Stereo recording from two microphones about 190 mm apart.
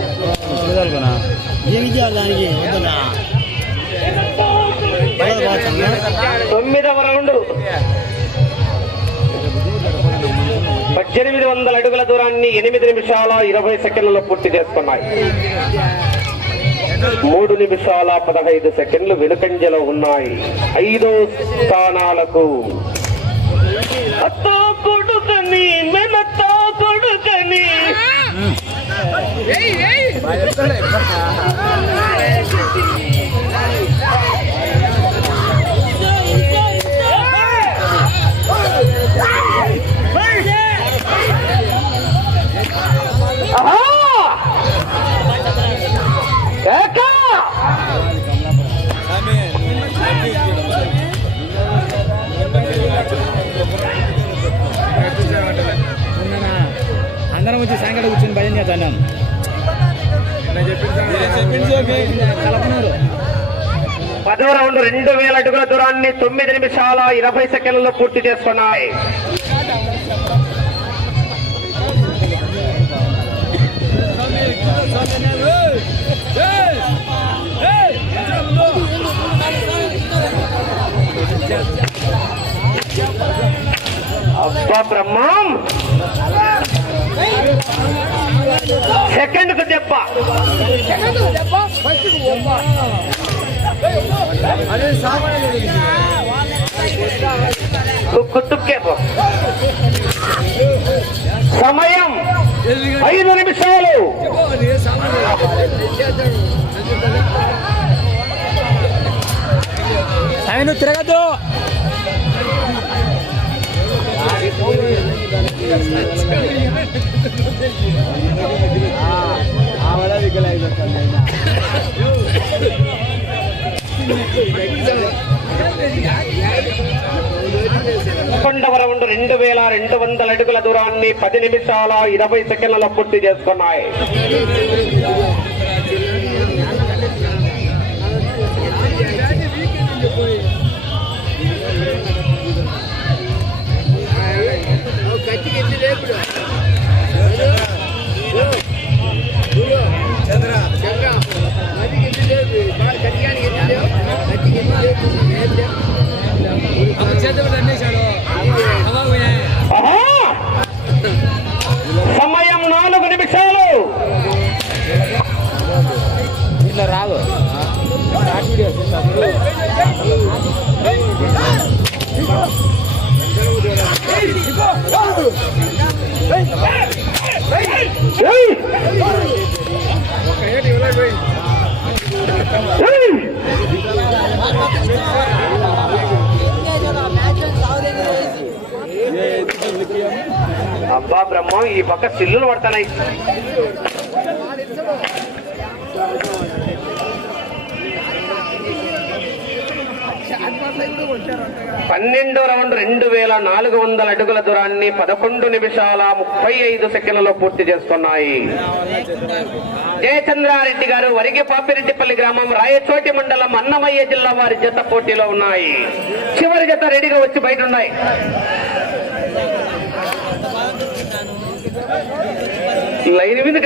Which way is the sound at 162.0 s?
40° left (ahead or behind).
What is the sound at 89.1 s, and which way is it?
A man's voice, 45° right (ahead or behind).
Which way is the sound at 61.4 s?
35° right (ahead or behind).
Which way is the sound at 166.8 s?
10° left (ahead or behind).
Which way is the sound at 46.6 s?
25° right (ahead or behind).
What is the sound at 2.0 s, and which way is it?
A man's voice, 30° right (ahead or behind).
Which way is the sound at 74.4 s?
35° right (ahead or behind).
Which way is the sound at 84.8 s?
50° right (ahead or behind).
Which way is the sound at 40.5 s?
45° right (ahead or behind).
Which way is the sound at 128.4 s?
35° left (ahead or behind).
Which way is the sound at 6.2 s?
55° left (ahead or behind).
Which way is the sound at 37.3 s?
65° right (ahead or behind).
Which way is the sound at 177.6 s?
35° right (ahead or behind).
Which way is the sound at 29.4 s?
55° left (ahead or behind).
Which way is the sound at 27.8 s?
55° left (ahead or behind).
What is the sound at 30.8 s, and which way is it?
Speech, 15° left (ahead or behind).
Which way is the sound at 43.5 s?
25° right (ahead or behind).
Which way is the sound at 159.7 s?
40° left (ahead or behind).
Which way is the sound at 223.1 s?
60° right (ahead or behind).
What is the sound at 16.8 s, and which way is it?
A man's voice, 45° left (ahead or behind).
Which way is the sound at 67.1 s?
50° right (ahead or behind).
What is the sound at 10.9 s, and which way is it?
A man's voice, 40° left (ahead or behind).